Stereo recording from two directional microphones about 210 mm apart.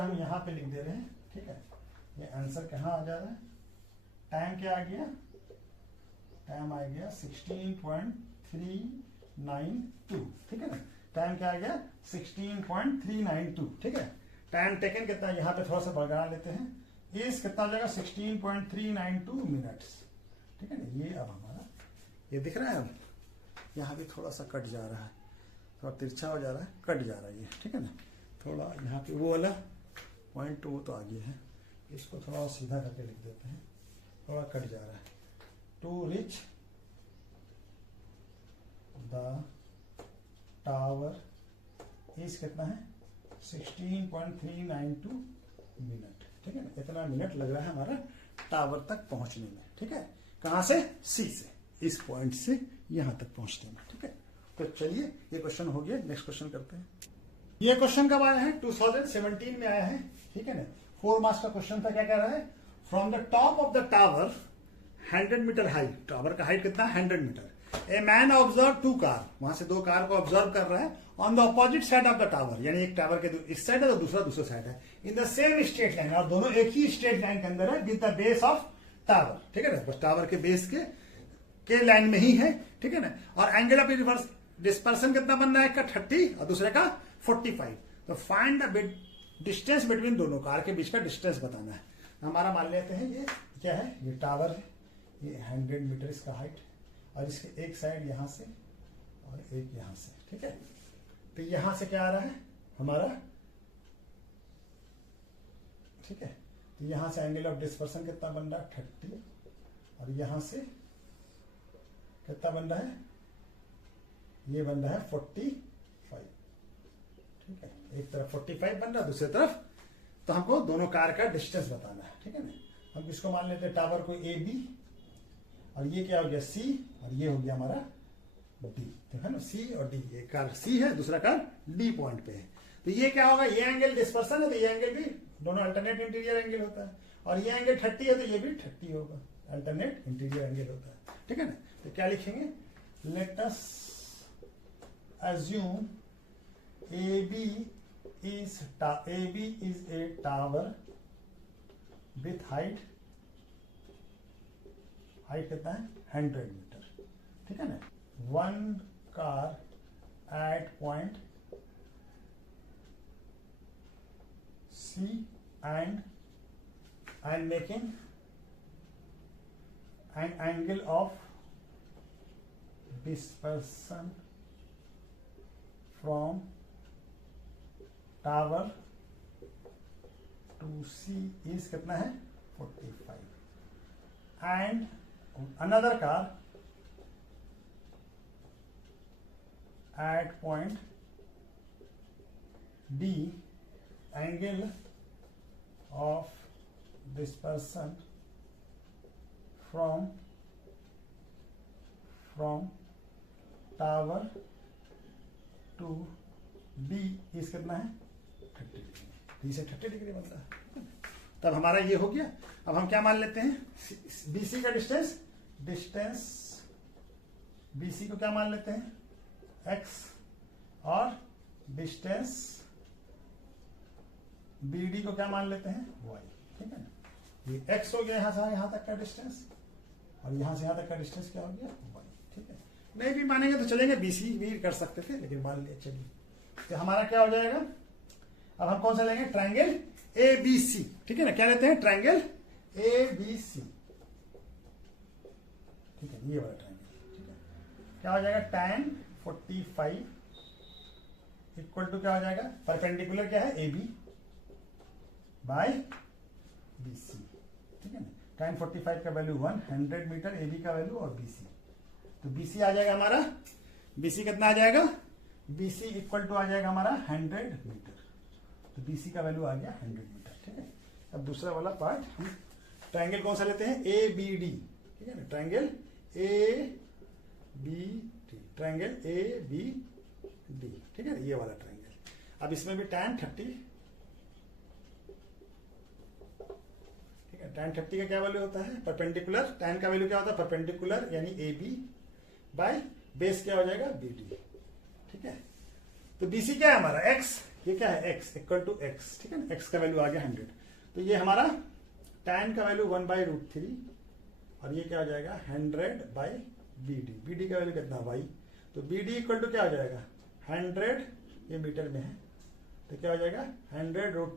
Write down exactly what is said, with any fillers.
हम यहाँ पे लिख दे रहे हैं, ठीक है। ये आंसर कहाँ आ जा रहा है, टाइम क्या आ गया, टाइम आ गया sixteen point three nine to, ठीक है ना। टाइम क्या आ गया sixteen point three nine to, ठीक है। टाइम टेकन कितना, यहाँ पे थोड़ा सा बढ़ा लेते हैं, इस कितना हो जाएगा sixteen point three nine two minutes, ठीक है ना। ये अब हमारा ये दिख रहा है, अब यहाँ भी थोड़ा सा कट जा रहा है, थोड़ा तिरछा हो जा रहा है, कट जा रहा है ये, ठीक है ना। थोड़ा यहाँ पे वो वाला पॉइंट टू तो आगे है, इसको थोड़ा सीधा करके लिख देते हैं, थोड़ा कट जा रहा है। टू रिच द टावर इस कितना है sixteen point three nine to minute, ठीक है ना। इतना मिनट लग रहा है हमारा टावर तक पहुंचने में, ठीक है। कहां से, सी से, इस पॉइंट से यहां तक पहुंचने में, ठीक है। तो चलिए ये क्वेश्चन हो गया, नेक्स्ट क्वेश्चन करते हैं। ये क्वेश्चन कब आया है, टू थाउजेंड सेवेंटीन में आया है, ठीक है ना। फोर मार्क्स का क्वेश्चन था। क्या कह रहा है, from the top of the tower hundred metre high, tower का हाइट कितना hundred metre, a man observe to car, वहां से दो कार को ऑब्जर्व कर रहा है, on the opposite side of the tower, यानी एक टावर के इस साइड है तो दूसरा दूसरा साइड है, in the same straight line, और दोनों एक ही स्ट्रेट लाइन के अंदर है, with the base of tower, ठीक है ना। बस टावर के बेस के के लाइन में ही है, ठीक है ना। और एंगल ऑफ रिवर्स डिस्पर्सन कितना बन रहा है, का थर्टी और दूसरे का फोर्टी फाइव। तो फाइंड द डिस्टेंस बिटवीन दोनों कार के बीच का डिस्टेंस बताना है। हमारा मान लेते हैं ये क्या है, ये टावर है, ये हंड्रेड मीटर इसका हाइट, और इसके एक साइड यहां से और एक यहां से, ठीक है। तो यहां से क्या आ रहा है हमारा, ठीक है। तो यहां से एंगल ऑफ डिस्पर्सन कितना बन रहा है थर्टी, और यहां से कितना बन रहा है, ये बन रहा है फोर्टी फाइव, ठीक है। एक तरफ फोर्टी फाइव बन रहा है, दूसरी तरफ, तो हमको दोनों कार का डिस्टेंस बताना है, ठीक है ना। हम किसको मान लेते हैं, टावर को ए बी, और ये क्या हो गया सी, और ये हो गया हमारा डी, देखो ना, सी और डी, एक कार सी है, दूसरा कार डी पॉइंट पे है। तो ये क्या होगा, ये एंगल डिस्पर्सन है तो ये एंगल भी, दोनों अल्टरनेट इंटीरियर एंगल होता है, और ये एंगल थर्टी है तो ये भी थर्टी होगा, अल्टरनेट इंटीरियर एंगल होता है, ठीक है ना। तो क्या लिखेंगे, let us assume A B is A B is a tower with height height कितना है हंड्रेड मीटर, ठीक है ना। One car eight point C and and making and angle of dispersion from tower two C is कितना है forty-five. And another car at point D, angle of dispersion from from tower to B इस कितना है thirty degree. इसे thirty degree बनता है. तब हमारा ये हो गया. अब हम क्या मान लेते हैं, बीसी का डिस्टेंस डिस्टेंस बीसी को क्या मान लेते हैं एक्स, और डिस्टेंस बीडी को क्या मान लेते हैं वाई. ठीक है ना, ये एक्स हो गया यहां से यहां तक का डिस्टेंस, और यहां से यहां तक का डिस्टेंस क्या हो गया वाई. ठीक है, नहीं भी मानेंगे तो चलेंगे, बीसी भी कर सकते थे लेकिन मान लिया. चलिए तो हमारा क्या हो जाएगा, अब हम कौन सा लेंगे, ट्रायंगल ए बी सी. ठीक है ना, क्या लेते हैं ट्रायंगल ए बी सी. ठीक है, ये वाला ट्रायंगल. ठीक है, क्या हो जाएगा tan forty-five इक्वल टू क्या हो जाएगा, परपेंडिकुलर क्या है A B bye B C. ठीक है ना, tan forty-five का value one, hundred metre, A B का वैल्यू और बी सी. तो बी सी आ जाएगा हमारा, बी सी कितना आ जाएगा, बी सी इक्वल टू आ जाएगा हमारा हंड्रेड मीटर. तो बीसी का वैल्यू आ गया हंड्रेड मीटर. ठीक है, अब दूसरा वाला पार्ट हम ट्रायंगल कौन सा लेते हैं, ए बी डी. ठीक है ना, triangle A B D, triangle A B D. ठीक है, ये वाला ट्रायंगल. अब इसमें भी tan थर्टी. ठीक है, tan थर्टी का क्या वैल्यू होता है, परपेंडिकुलर. tan का वैल्यू क्या होता है, परपेंडिकुलर यानी ए बी बाय बेस क्या हो जाएगा बी डी. ठीक है, तो बीसी क्या है हमारा एक्स, ये क्या है x इक्वल टू एक्स. ठीक है ना, x का वैल्यू आ गया हंड्रेड. तो ये हमारा tan का value one by root three, और ये क्या हो जाएगा hundred by B D. B D का वैल्यू कितना y, तो बी डी इक्वल टू क्या हो जाएगा हंड्रेड, ये मीटर में है तो क्या हो जाएगा हंड्रेड रूट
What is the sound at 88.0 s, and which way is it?
A man's voice, 50° left (ahead or behind).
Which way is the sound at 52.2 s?
40° left (ahead or behind).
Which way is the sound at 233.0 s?
50° left (ahead or behind).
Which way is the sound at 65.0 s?
50° left (ahead or behind).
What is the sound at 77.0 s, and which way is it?
A man's voice, 35° left (ahead or behind).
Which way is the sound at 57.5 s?
30° left (ahead or behind).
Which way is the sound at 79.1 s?
45° left (ahead or behind).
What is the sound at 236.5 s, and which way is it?
A man's voice, 20° left (ahead or behind).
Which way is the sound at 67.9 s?
45° left (ahead or behind).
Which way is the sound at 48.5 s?
20° left (ahead or behind).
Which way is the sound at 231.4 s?
25° left (ahead or behind).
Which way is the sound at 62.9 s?
35° left (ahead or behind).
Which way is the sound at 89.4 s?
30° left (ahead or behind).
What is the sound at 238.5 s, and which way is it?
A man's voice, 25° left (ahead or behind).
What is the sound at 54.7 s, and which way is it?
Speech, 15° left (ahead or behind).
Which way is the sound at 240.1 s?
50° left (ahead or behind).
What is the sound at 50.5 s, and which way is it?
Speech, 25° left (ahead or behind).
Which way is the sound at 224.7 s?
15° left (ahead or behind).